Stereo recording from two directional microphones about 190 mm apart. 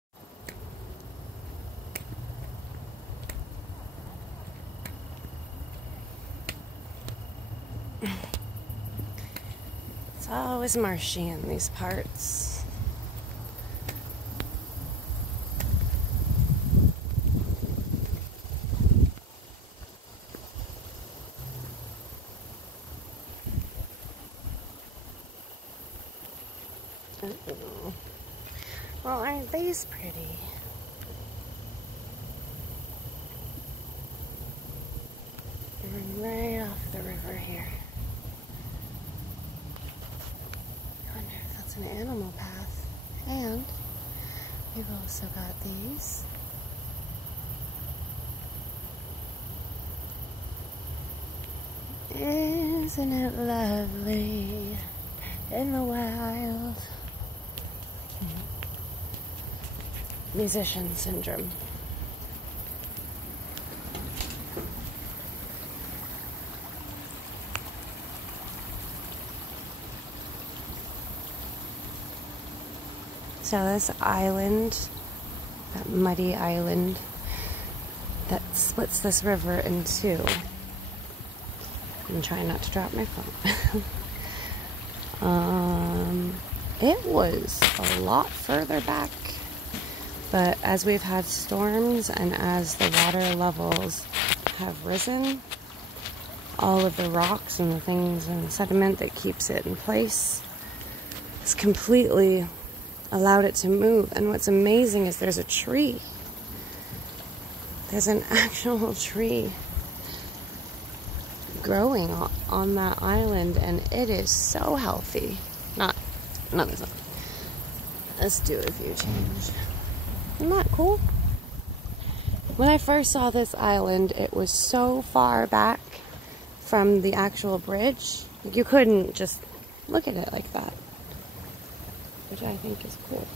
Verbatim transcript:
It's always marshy in these parts. Uh-oh. Well, aren't these pretty? We're right off the river here. I wonder if that's an animal path. And we've also got these. Isn't it lovely in the wild? Musician syndrome. So this island, that muddy island that splits this river in two. I'm trying not to drop my phone. um, it was a lot further back. But as we've had storms and as the water levels have risen, all of the rocks and the things and sediment that keeps it in place has completely allowed it to move. And what's amazing is there's a tree. There's an actual tree growing on that island, and it is so healthy. Not, not this one. Let's do a view change. Isn't that cool? When I first saw this island, it was so far back from the actual bridge. Like, you couldn't just look at it like that, which I think is cool.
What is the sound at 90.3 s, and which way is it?
Speech, 20° right (ahead or behind).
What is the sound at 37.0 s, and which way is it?
Speech, 5° left (ahead or behind).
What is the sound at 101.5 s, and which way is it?
Speech, 5° right (ahead or behind).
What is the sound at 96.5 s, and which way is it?
Speech, 25° right (ahead or behind).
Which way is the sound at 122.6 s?
30° right (ahead or behind).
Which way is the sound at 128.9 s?
Centre (ahead or behind).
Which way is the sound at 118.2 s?
20° right (ahead or behind).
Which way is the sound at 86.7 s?
20° right (ahead or behind).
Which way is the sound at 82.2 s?
20° right (ahead or behind).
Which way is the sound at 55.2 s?
10° left (ahead or behind).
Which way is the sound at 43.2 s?
20° left (ahead or behind).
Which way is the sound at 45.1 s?
15° left (ahead or behind).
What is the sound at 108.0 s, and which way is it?
Speech, 10° right (ahead or behind).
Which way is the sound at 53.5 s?
5° left (ahead or behind).